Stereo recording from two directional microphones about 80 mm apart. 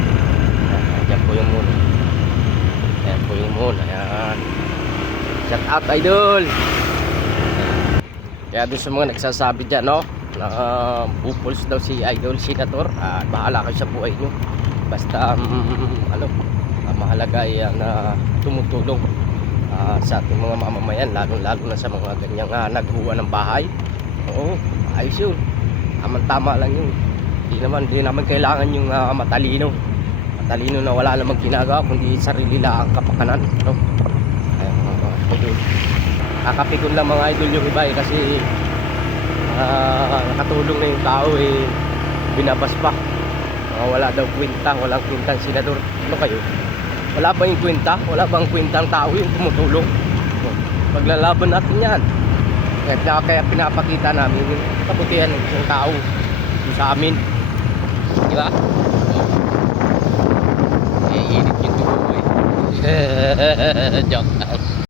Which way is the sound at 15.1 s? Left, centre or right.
Right.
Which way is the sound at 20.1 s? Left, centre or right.
Right.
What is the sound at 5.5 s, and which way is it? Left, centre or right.
Speech, right.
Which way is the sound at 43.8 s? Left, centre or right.
Right.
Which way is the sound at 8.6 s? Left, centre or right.
Right.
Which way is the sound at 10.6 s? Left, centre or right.
Right.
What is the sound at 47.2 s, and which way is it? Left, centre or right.
Speech, right.